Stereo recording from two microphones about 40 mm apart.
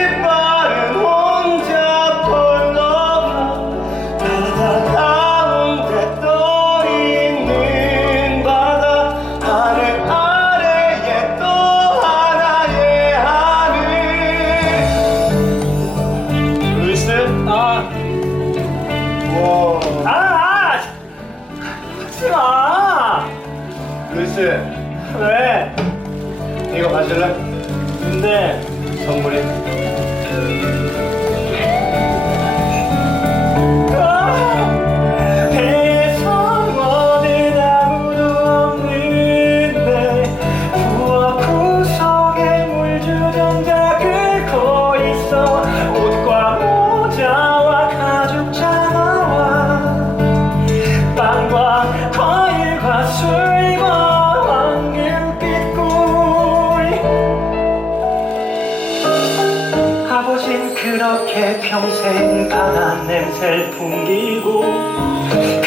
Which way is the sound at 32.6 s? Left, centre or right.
Left.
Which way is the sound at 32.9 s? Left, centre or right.
Centre.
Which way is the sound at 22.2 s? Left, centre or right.
Centre.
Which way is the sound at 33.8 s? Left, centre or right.
Left.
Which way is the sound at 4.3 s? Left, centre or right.
Centre.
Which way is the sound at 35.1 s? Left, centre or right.
Left.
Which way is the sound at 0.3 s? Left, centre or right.
Centre.